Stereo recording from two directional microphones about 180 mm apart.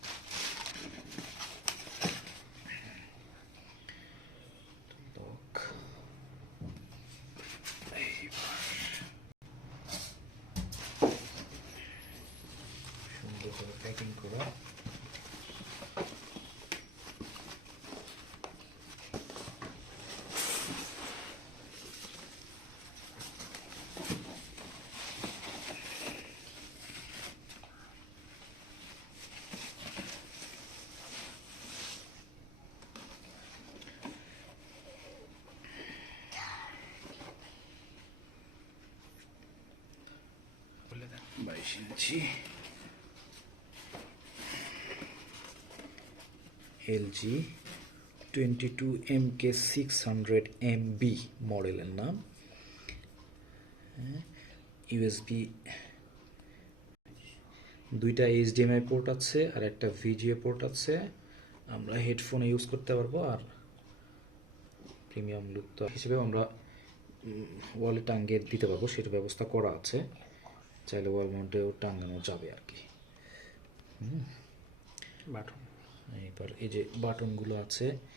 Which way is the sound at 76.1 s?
50° right (ahead or behind).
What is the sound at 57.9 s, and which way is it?
Speech, 65° right (ahead or behind).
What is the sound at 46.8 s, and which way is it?
Speech, 60° right (ahead or behind).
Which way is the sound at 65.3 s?
65° right (ahead or behind).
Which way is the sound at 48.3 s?
60° right (ahead or behind).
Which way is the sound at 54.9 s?
55° right (ahead or behind).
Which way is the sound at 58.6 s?
60° right (ahead or behind).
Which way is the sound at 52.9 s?
55° right (ahead or behind).